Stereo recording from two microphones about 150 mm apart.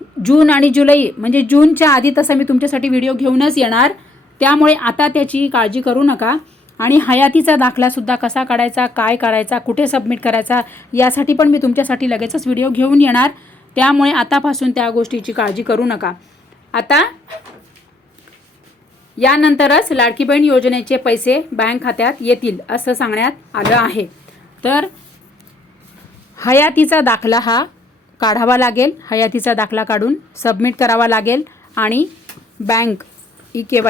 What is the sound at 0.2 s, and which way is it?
A woman's voice, 5° left (ahead or behind).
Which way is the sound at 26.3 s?
20° left (ahead or behind).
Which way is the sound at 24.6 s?
10° left (ahead or behind).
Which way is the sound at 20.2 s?
5° left (ahead or behind).